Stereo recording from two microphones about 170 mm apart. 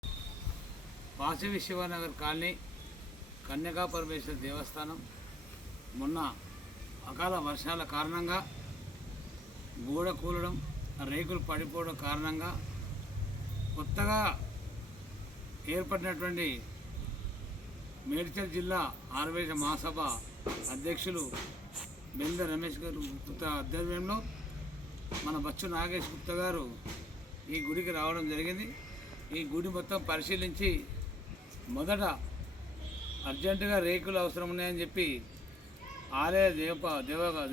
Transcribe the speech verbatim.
Vasavi Shivanagar colony Kanyaka పరమేశ్వర దేవస్థానం మొన్న అకాల వర్షాల కారణంగా గోడ కూలడం, రేకులు పడిపోవడం కారణంగా కొత్తగా ఏర్పడినటువంటి మేడ్చల్ జిల్లా ఆర్వేశ మహాసభ అధ్యక్షులు బెంద రమేష్ గారు గుప్తా ఆధ్వర్యంలో మన బచ్చు నాగేష్ గుప్తా గారు ఈ గుడికి రావడం జరిగింది. ఈ గుడి మొత్తం పరిశీలించి మొదట అర్జెంటుగా రేకులు అవసరం ఉన్నాయని చెప్పి ఆలయ దేవ దేవ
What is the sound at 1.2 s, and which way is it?
Speech, centre (ahead or behind).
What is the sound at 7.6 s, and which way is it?
Speech, 5° left (ahead or behind).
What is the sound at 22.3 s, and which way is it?
Speech, 15° right (ahead or behind).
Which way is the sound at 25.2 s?
15° right (ahead or behind).